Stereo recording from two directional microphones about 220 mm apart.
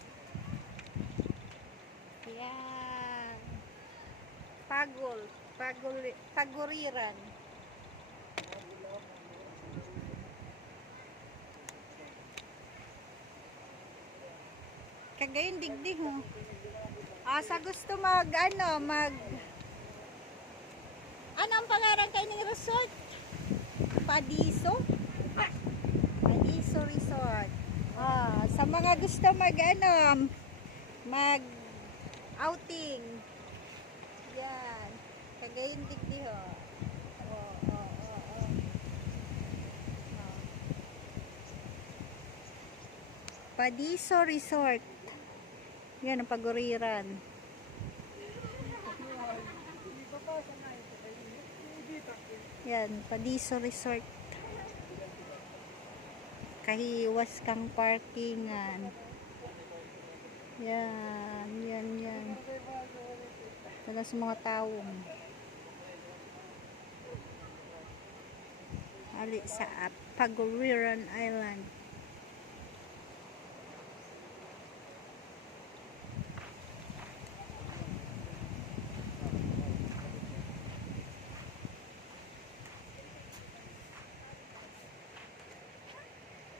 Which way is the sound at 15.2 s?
25° right (ahead or behind).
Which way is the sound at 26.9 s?
15° left (ahead or behind).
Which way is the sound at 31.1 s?
25° left (ahead or behind).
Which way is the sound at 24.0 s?
25° left (ahead or behind).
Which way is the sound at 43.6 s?
45° left (ahead or behind).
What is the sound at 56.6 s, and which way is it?
Speech, 35° left (ahead or behind).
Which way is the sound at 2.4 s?
25° left (ahead or behind).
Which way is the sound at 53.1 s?
30° left (ahead or behind).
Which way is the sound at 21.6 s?
20° left (ahead or behind).